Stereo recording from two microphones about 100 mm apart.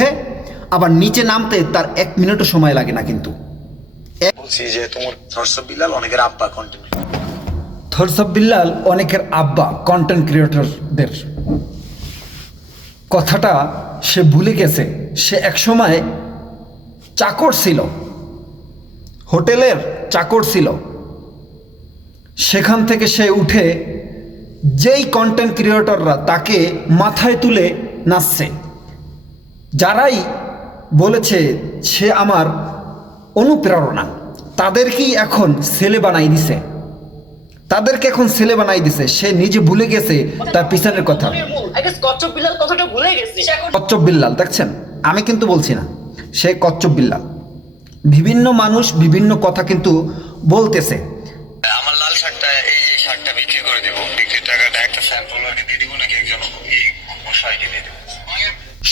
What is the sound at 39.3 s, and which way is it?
Speech, 15° right (ahead or behind).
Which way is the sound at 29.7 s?
10° right (ahead or behind).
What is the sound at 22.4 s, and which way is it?
A man's voice, 10° right (ahead or behind).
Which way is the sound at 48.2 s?
15° right (ahead or behind).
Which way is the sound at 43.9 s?
5° right (ahead or behind).